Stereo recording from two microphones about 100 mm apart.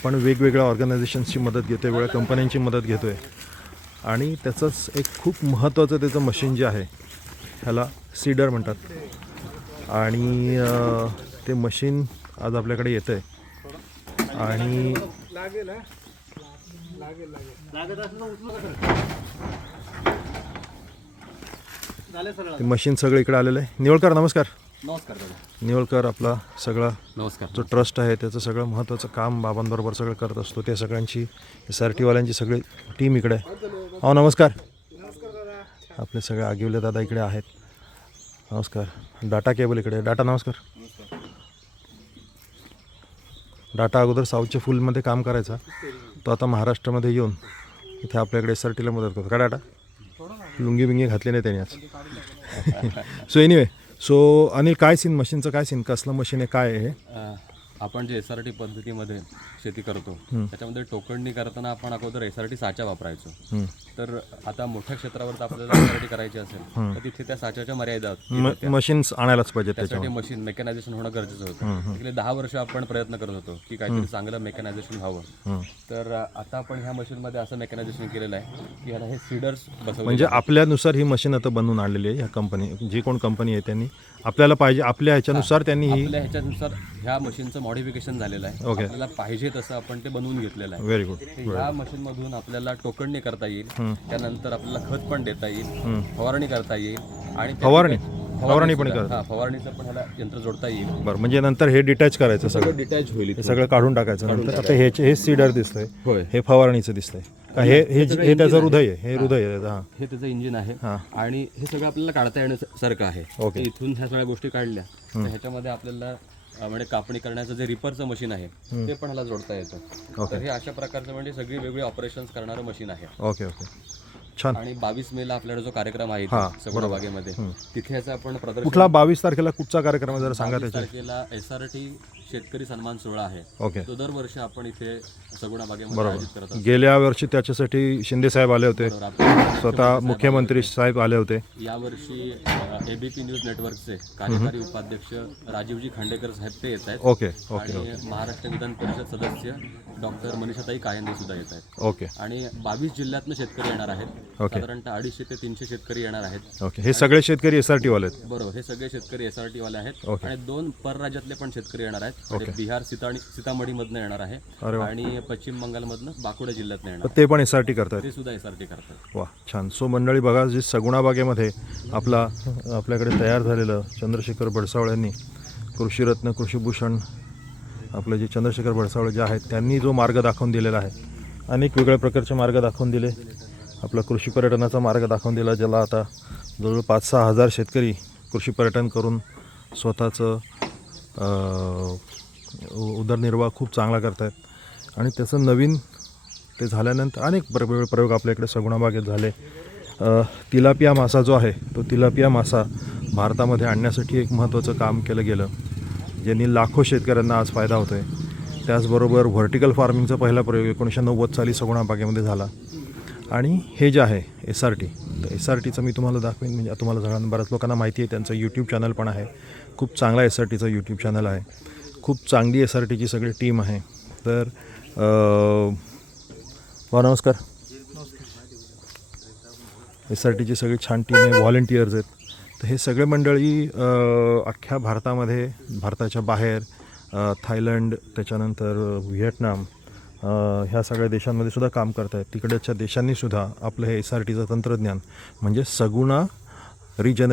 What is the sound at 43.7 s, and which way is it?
Speech, 5° left (ahead or behind).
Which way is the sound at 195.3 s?
30° left (ahead or behind).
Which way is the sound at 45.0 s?
5° left (ahead or behind).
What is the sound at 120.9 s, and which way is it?
Speech, 50° right (ahead or behind).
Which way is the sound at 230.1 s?
5° right (ahead or behind).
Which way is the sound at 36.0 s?
Centre (ahead or behind).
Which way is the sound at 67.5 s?
50° right (ahead or behind).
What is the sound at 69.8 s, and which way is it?
Speech, 50° right (ahead or behind).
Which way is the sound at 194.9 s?
50° left (ahead or behind).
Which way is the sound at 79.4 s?
55° right (ahead or behind).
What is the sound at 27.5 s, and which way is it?
Speech, centre (ahead or behind).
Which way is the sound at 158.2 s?
55° right (ahead or behind).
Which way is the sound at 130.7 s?
70° right (ahead or behind).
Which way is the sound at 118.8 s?
55° right (ahead or behind).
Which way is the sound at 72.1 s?
50° right (ahead or behind).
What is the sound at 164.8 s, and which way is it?
Speech, 60° right (ahead or behind).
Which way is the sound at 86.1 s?
55° right (ahead or behind).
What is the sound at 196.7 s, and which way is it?
Speech, 20° left (ahead or behind).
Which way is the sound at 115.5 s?
70° right (ahead or behind).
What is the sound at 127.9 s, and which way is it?
Speech, 45° right (ahead or behind).